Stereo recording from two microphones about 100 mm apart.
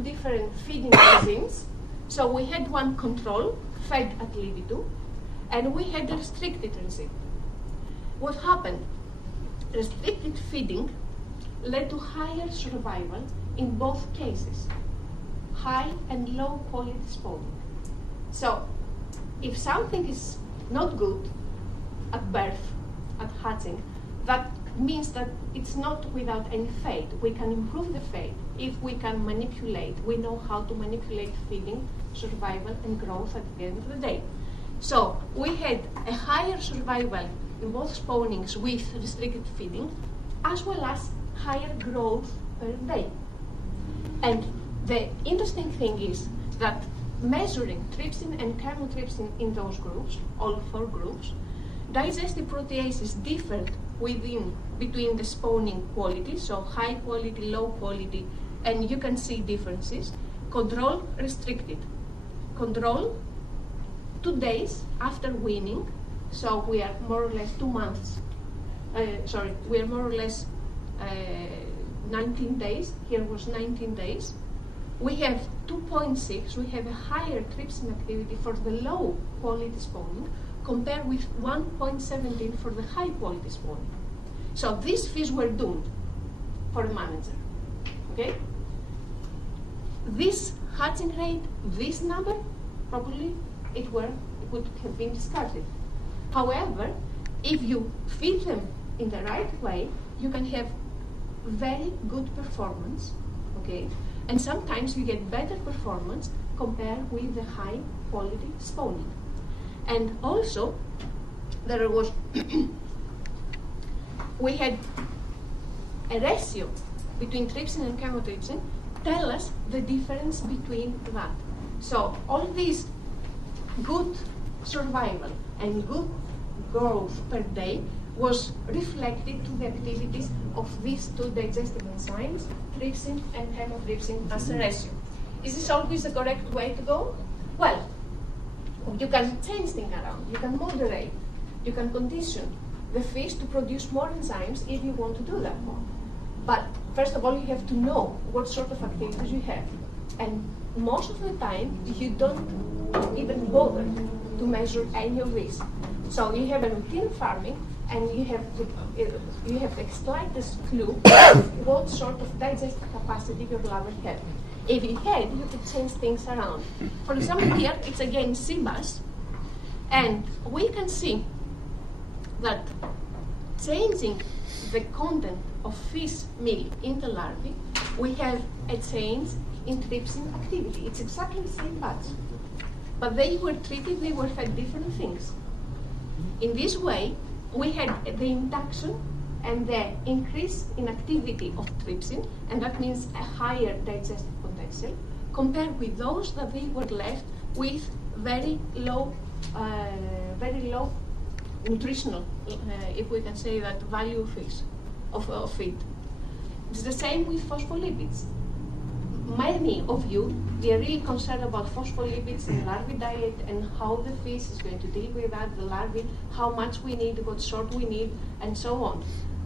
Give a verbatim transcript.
different feeding regimes. So we had one control, fed at libido, and we had a restricted regime. What happened? Restricted feeding led to higher survival in both cases, high and low quality spawning. So if something is not good at birth, at hatching, that means that it's not without any fate. We can improve the fate if we can manipulate. We know how to manipulate feeding, survival, and growth at the end of the day. So we had a higher survival in both spawnings with restricted feeding, as well as higher growth per day. And the interesting thing is that measuring trypsin and chymotrypsin in those groups, all four groups, digestive proteases differed within between the spawning quality, so high quality, low quality, and you can see differences. Control restricted. Control two days after weaning, so we are more or less two months. Uh, sorry, we are more or less uh, nineteen days. Here was nineteen days. We have two point six. We have a higher trypsin activity for the low quality spawning, compared with one point one seven for the high quality spawning. So these fish were doomed for a manager. Okay? This hatching rate, this number, probably it were it would have been discarded. However, if you feed them in the right way, you can have very good performance. Okay? And sometimes you get better performance compared with the high quality spawning. And also, there was, we had a ratio between trypsin and chymotrypsin tell us the difference between that. So all these good survival and good growth per day was reflected to the activities of these two digestive enzymes, trypsin and chymotrypsin, as a ratio. Is this always the correct way to go? Well, you can change things around, you can moderate, you can condition the fish to produce more enzymes if you want to do that more. But first of all, you have to know what sort of activities you have. And most of the time, you don't even bother to measure any of this. So you have a routine farming, and you have to, you have the slightest clue of what sort of digestive capacity your larvae have. If you had, you could change things around. For example, here, it's again sea bass, and we can see that changing the content of fish meal in the larvae, we have a change in trypsin activity. It's exactly the same batch, but they were treated, they were fed different things. In this way, we had the induction and the increase in activity of trypsin, and that means a higher digestive potential, compared with those that they were left with very low, uh, very low nutritional, uh, if we can say that, value of fish, of, of feed. It's the same with phospholipids. Many of you, they are really concerned about phospholipids in larvae diet and how the fish is going to deal with that, the larvae, how much we need, what sort we need, and so on.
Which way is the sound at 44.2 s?
5° left (ahead or behind).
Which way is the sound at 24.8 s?
10° left (ahead or behind).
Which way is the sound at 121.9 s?
5° left (ahead or behind).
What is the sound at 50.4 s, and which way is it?
A woman's voice, 10° left (ahead or behind).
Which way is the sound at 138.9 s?
10° left (ahead or behind).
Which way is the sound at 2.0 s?
5° left (ahead or behind).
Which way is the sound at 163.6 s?
5° left (ahead or behind).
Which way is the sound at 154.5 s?
15° left (ahead or behind).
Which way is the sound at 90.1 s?
5° left (ahead or behind).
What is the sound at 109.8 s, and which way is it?
A woman's voice, 5° left (ahead or behind).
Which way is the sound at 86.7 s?
5° left (ahead or behind).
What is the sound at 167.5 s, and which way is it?
A woman's voice, 5° left (ahead or behind).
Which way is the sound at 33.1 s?
5° left (ahead or behind).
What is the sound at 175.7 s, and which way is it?
A woman's voice, 5° left (ahead or behind).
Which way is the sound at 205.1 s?
5° left (ahead or behind).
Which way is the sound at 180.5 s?
10° left (ahead or behind).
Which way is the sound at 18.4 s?
5° left (ahead or behind).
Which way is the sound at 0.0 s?
10° left (ahead or behind).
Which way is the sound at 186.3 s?
5° left (ahead or behind).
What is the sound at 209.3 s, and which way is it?
A woman's voice, 5° left (ahead or behind).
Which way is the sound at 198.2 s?
5° left (ahead or behind).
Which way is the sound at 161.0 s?
45° right (ahead or behind).